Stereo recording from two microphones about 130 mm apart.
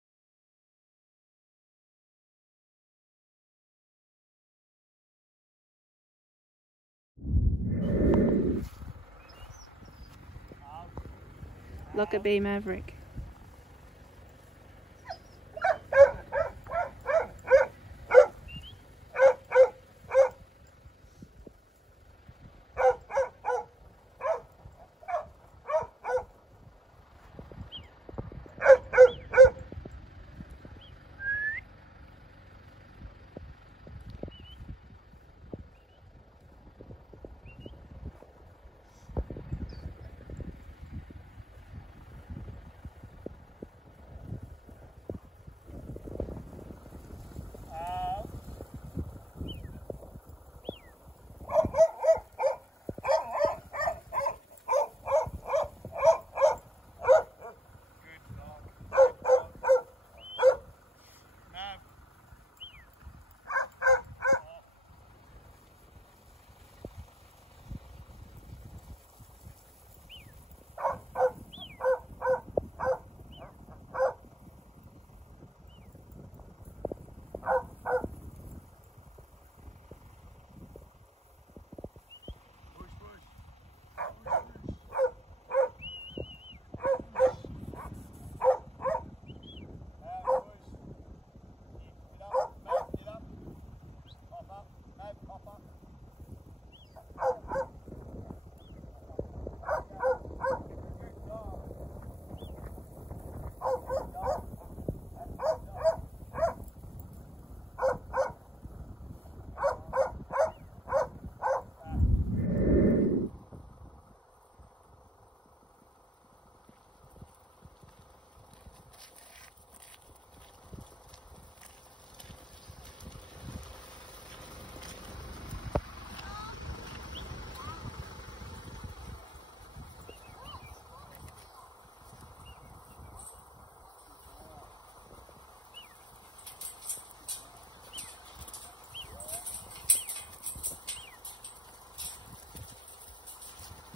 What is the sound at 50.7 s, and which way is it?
Horse, centre (ahead or behind).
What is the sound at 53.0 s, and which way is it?
Dog, 90° left.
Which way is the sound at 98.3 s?
Centre (ahead or behind).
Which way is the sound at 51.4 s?
55° left (ahead or behind).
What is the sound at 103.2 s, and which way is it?
Dog, centre (ahead or behind).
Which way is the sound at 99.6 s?
5° right (ahead or behind).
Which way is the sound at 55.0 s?
50° left (ahead or behind).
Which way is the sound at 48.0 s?
20° left (ahead or behind).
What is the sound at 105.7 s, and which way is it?
Dog, 15° left (ahead or behind).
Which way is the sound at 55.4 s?
55° left (ahead or behind).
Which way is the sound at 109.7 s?
Centre (ahead or behind).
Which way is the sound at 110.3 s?
25° left (ahead or behind).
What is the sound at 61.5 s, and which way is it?
Vehicle, 15° right (ahead or behind).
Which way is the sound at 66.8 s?
Centre (ahead or behind).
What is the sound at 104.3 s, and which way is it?
Dog, centre (ahead or behind).